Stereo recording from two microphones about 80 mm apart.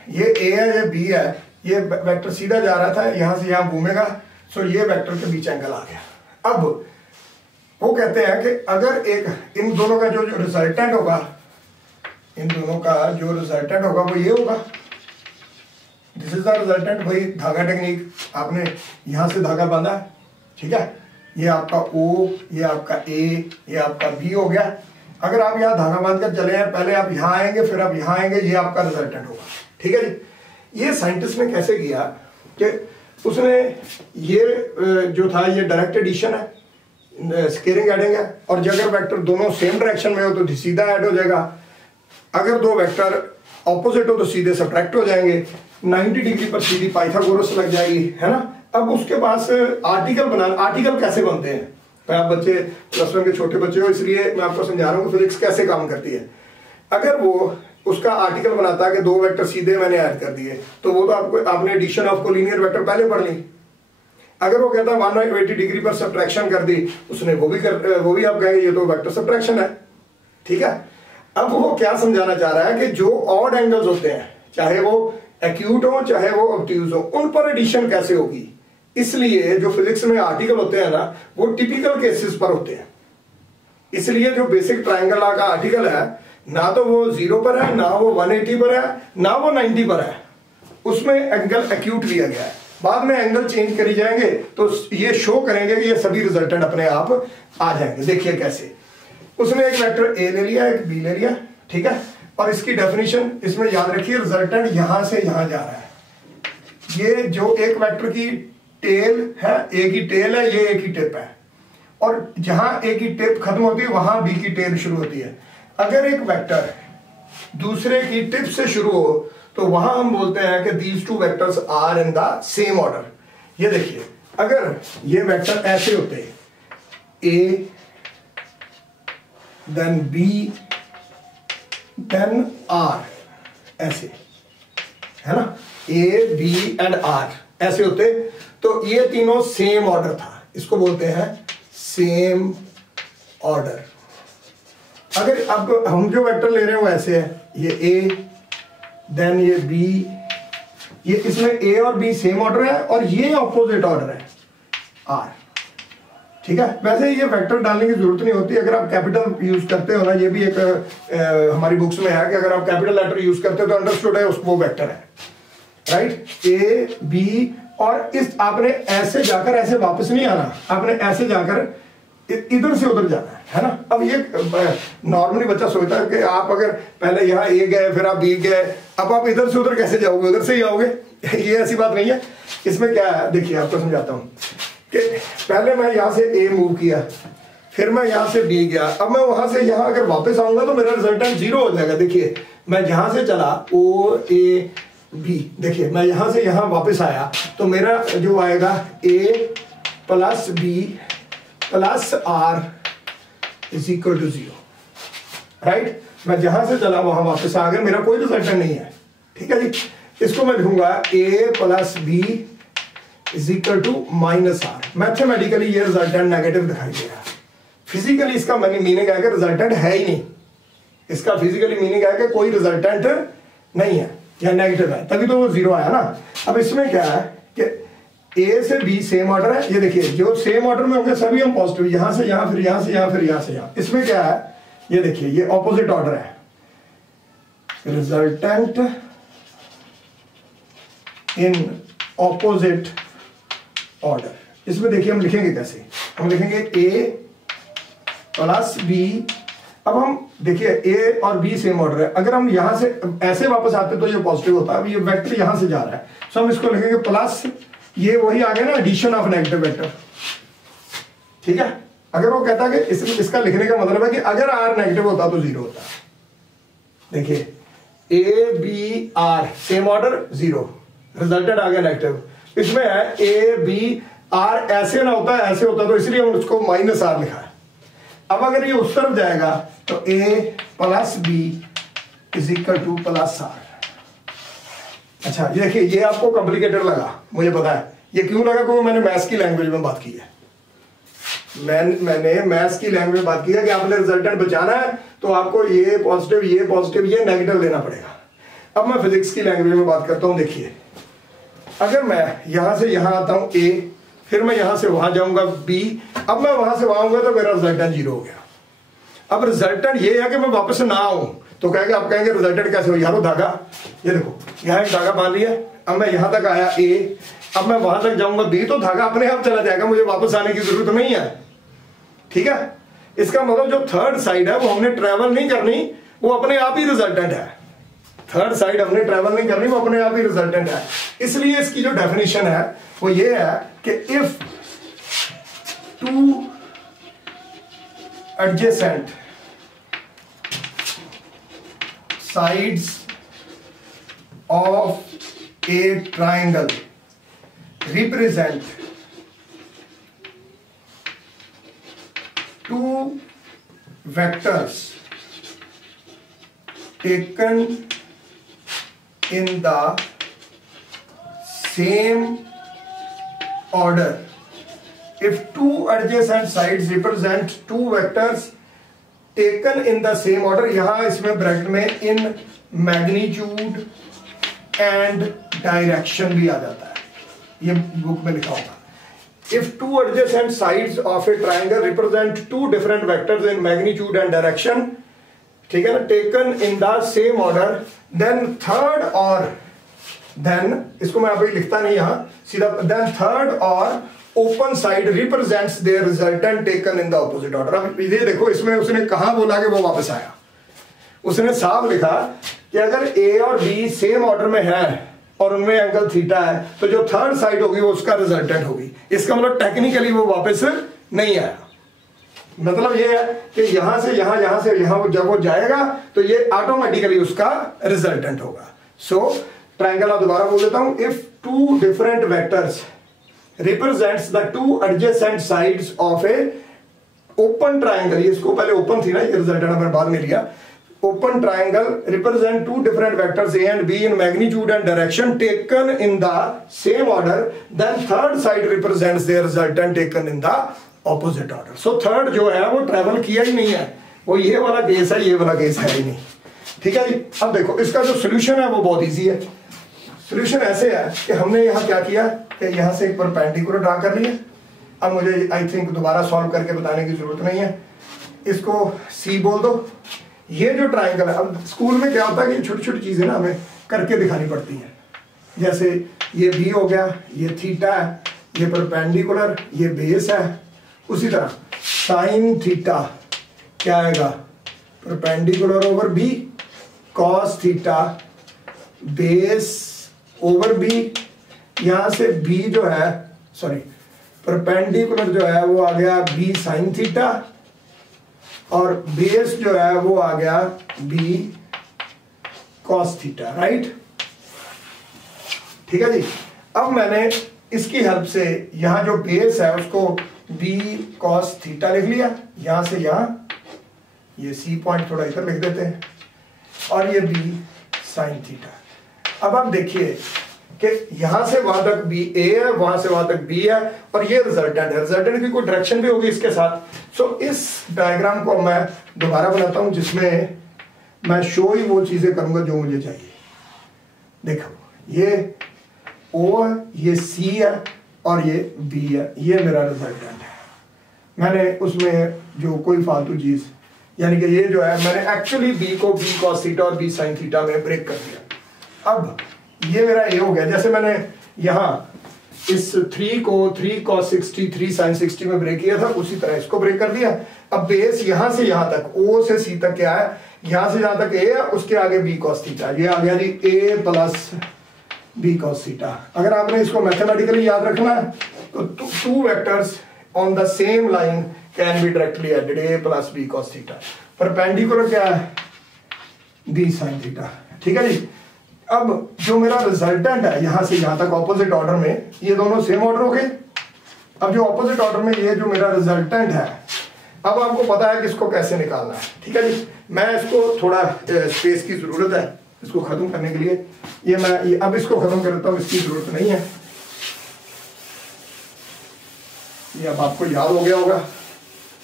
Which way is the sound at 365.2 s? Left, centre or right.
Centre.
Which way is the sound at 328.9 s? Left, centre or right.
Centre.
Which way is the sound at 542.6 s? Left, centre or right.
Centre.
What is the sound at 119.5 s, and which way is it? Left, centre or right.
A man's voice, centre.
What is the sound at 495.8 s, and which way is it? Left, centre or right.
Speech, centre.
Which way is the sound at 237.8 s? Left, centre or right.
Centre.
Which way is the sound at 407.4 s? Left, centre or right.
Centre.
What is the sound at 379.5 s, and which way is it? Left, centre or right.
Speech, right.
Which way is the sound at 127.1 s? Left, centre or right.
Centre.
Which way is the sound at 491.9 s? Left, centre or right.
Centre.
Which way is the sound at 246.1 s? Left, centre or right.
Centre.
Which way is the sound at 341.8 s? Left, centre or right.
Centre.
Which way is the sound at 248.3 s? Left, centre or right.
Centre.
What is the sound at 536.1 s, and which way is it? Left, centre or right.
Speech, centre.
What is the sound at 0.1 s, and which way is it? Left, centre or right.
Speech, centre.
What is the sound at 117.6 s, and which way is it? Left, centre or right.
A man's voice, centre.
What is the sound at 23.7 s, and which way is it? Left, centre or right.
Speech, centre.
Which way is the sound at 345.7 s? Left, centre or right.
Right.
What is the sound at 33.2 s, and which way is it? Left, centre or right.
Speech, centre.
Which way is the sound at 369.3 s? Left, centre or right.
Right.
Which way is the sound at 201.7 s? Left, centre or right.
Centre.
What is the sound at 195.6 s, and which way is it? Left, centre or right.
Speech, centre.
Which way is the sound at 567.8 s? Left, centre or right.
Centre.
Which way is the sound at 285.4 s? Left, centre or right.
Centre.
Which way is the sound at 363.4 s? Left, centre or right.
Centre.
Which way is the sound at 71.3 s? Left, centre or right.
Centre.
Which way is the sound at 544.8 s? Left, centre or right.
Centre.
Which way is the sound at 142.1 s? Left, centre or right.
Centre.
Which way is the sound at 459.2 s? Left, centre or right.
Centre.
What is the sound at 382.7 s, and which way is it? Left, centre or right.
Speech, right.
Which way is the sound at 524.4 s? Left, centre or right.
Centre.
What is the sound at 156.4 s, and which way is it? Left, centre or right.
Speech, centre.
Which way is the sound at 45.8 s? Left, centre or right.
Centre.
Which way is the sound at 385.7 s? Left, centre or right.
Centre.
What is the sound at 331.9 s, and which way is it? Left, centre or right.
Speech, right.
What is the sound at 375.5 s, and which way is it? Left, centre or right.
Speech, centre.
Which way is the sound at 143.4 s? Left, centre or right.
Centre.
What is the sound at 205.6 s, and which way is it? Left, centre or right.
Speech, centre.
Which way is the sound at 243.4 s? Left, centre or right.
Centre.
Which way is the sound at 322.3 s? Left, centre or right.
Centre.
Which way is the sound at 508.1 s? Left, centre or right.
Centre.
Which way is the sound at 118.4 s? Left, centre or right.
Centre.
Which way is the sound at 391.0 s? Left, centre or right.
Right.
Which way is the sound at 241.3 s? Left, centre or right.
Centre.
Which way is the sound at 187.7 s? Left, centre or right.
Centre.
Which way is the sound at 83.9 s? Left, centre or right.
Left.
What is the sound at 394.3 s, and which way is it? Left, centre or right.
Speech, right.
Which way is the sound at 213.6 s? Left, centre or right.
Centre.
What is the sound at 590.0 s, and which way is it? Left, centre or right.
Speech, centre.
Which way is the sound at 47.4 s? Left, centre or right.
Centre.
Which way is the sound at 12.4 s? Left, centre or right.
Centre.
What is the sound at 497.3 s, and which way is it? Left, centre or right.
Speech, centre.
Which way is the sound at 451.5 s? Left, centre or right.
Centre.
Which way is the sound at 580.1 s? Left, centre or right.
Right.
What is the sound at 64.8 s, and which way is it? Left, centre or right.
Speech, left.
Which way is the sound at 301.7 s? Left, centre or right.
Centre.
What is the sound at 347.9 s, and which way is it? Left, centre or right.
Speech, centre.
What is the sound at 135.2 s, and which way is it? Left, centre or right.
Speech, centre.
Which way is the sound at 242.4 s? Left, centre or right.
Centre.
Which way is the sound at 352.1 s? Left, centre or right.
Centre.